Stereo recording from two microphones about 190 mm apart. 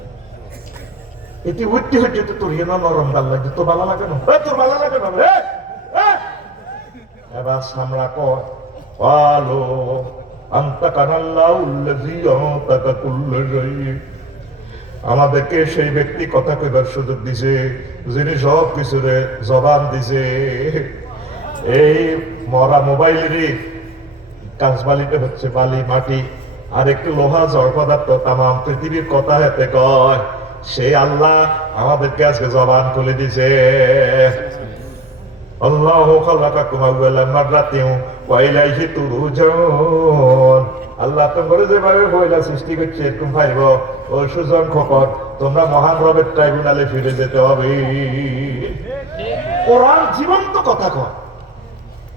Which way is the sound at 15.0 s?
35° right (ahead or behind).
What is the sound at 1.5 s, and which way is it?
Speech, 35° right (ahead or behind).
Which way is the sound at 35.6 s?
35° right (ahead or behind).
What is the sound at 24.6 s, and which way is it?
A man's voice, 35° right (ahead or behind).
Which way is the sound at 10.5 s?
35° right (ahead or behind).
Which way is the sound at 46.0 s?
35° right (ahead or behind).